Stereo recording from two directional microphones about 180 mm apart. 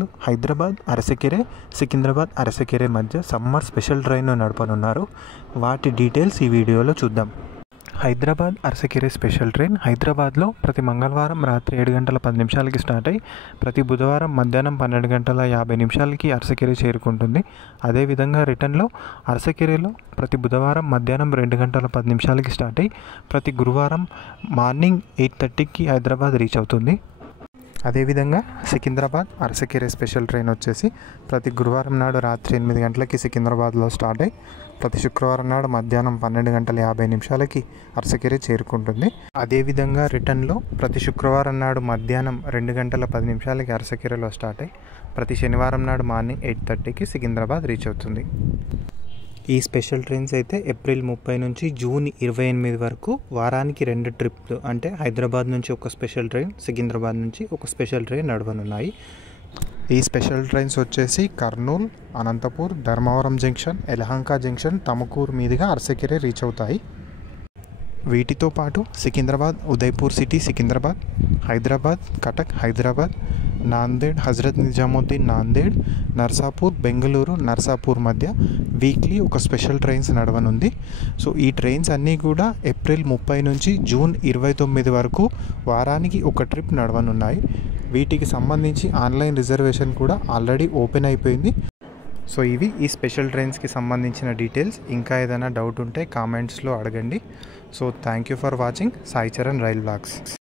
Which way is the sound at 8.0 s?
50° left (ahead or behind).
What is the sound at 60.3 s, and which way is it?
Speech, 50° left (ahead or behind).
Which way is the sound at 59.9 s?
50° left (ahead or behind).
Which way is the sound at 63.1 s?
40° left (ahead or behind).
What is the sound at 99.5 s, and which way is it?
Speech, 15° left (ahead or behind).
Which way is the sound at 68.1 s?
45° left (ahead or behind).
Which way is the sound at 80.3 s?
40° left (ahead or behind).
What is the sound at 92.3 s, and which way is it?
Speech, 20° left (ahead or behind).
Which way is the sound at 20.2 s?
45° left (ahead or behind).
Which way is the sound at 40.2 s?
30° left (ahead or behind).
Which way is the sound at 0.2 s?
40° left (ahead or behind).